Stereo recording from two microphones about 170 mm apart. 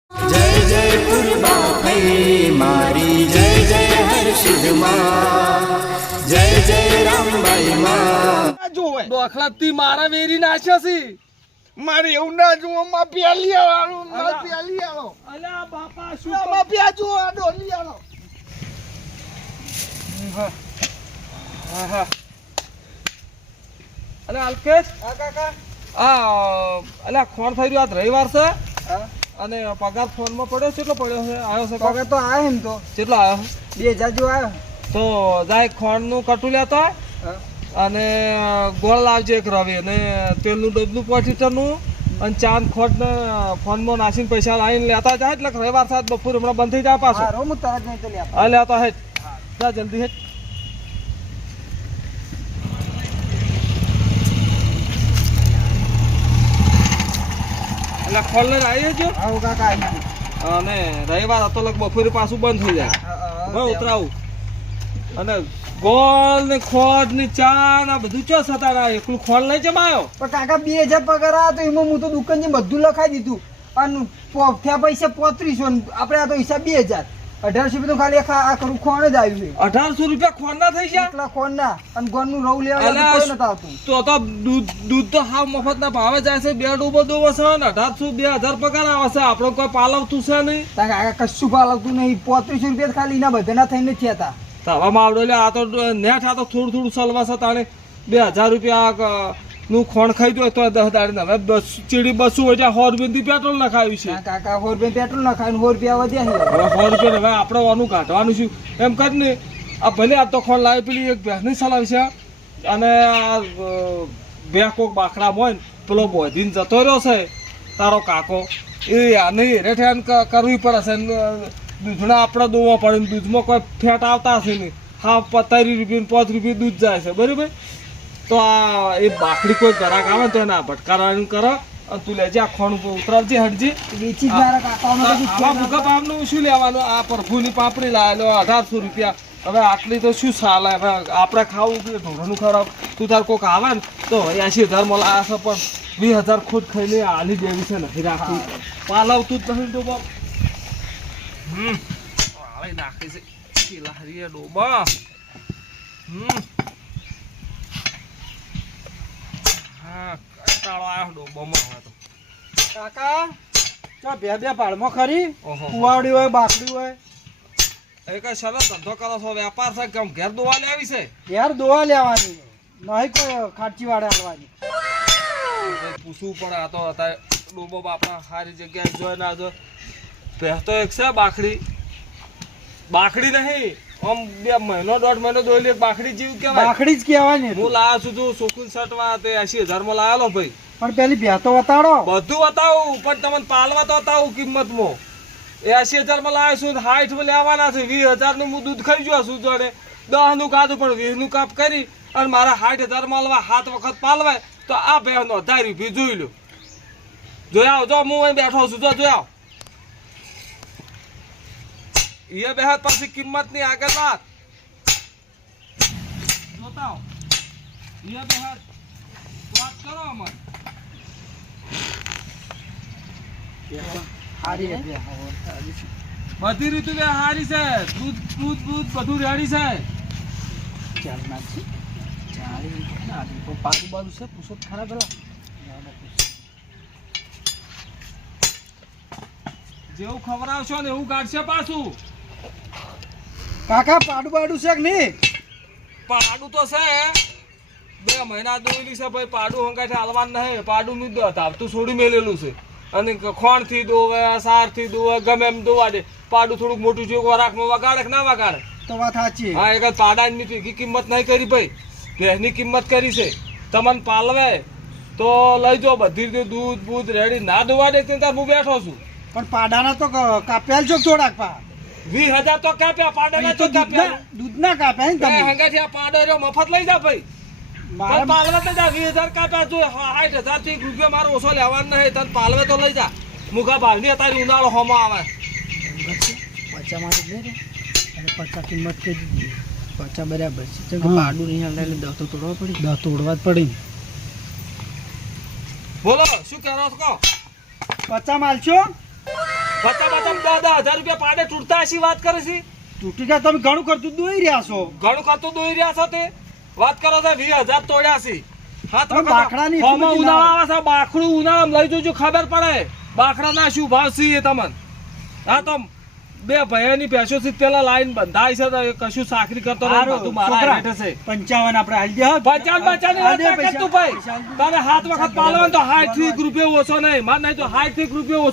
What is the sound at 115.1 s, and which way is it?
Speech, 35° right (ahead or behind).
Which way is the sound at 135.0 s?
35° right (ahead or behind).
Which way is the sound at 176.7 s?
30° right (ahead or behind).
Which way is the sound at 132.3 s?
10° right (ahead or behind).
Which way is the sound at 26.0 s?
45° right (ahead or behind).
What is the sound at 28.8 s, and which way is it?
Chop, 15° right (ahead or behind).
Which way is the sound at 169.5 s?
40° right (ahead or behind).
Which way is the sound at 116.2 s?
50° right (ahead or behind).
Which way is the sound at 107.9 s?
40° right (ahead or behind).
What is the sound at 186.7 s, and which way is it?
Speech, 5° right (ahead or behind).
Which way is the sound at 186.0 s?
45° right (ahead or behind).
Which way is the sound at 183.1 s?
45° right (ahead or behind).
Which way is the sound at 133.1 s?
30° right (ahead or behind).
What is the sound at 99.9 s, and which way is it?
A man's voice, 50° right (ahead or behind).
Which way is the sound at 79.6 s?
50° right (ahead or behind).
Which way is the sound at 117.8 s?
50° right (ahead or behind).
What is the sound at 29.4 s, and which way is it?
Speech, 45° right (ahead or behind).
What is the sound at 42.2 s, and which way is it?
Speech, 35° right (ahead or behind).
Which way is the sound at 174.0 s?
Centre (ahead or behind).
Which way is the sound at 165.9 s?
Centre (ahead or behind).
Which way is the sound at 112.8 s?
35° right (ahead or behind).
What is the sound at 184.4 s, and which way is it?
Speech, 35° right (ahead or behind).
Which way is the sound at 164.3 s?
5° right (ahead or behind).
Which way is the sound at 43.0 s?
45° right (ahead or behind).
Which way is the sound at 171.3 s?
Centre (ahead or behind).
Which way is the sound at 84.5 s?
55° right (ahead or behind).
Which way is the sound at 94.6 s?
50° right (ahead or behind).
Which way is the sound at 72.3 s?
10° right (ahead or behind).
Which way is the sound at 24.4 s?
10° right (ahead or behind).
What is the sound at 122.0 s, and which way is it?
Speech, 40° right (ahead or behind).